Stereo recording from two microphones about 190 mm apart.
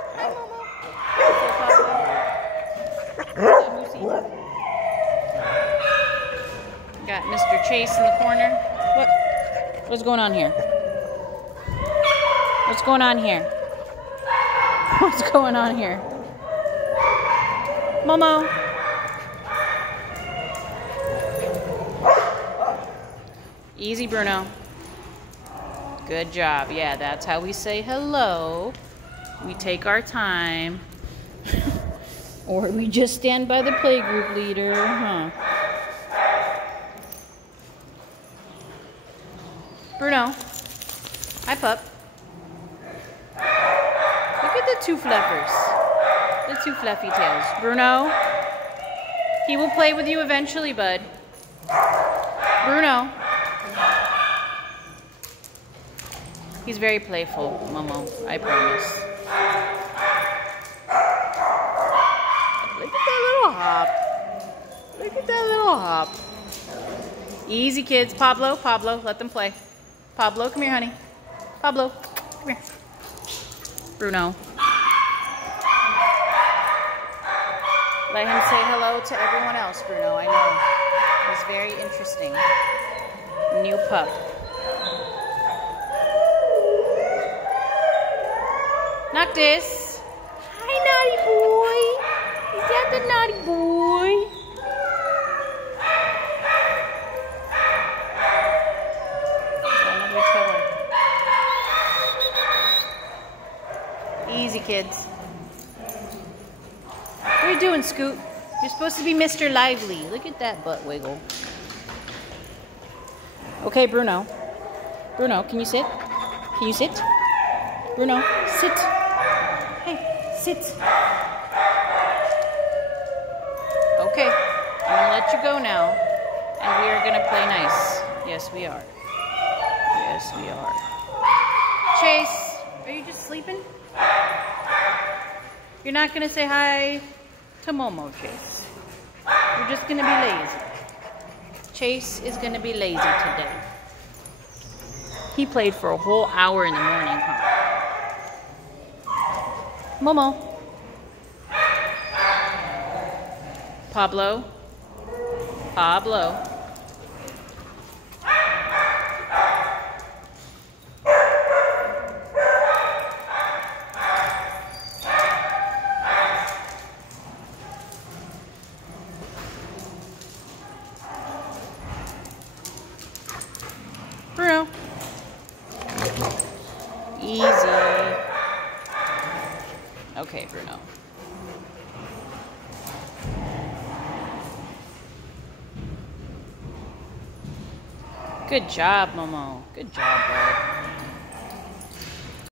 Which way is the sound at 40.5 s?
40° left (ahead or behind).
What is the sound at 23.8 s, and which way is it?
A woman's voice, centre (ahead or behind).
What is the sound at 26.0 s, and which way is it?
A woman's voice, centre (ahead or behind).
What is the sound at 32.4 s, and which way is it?
Speech, 30° right (ahead or behind).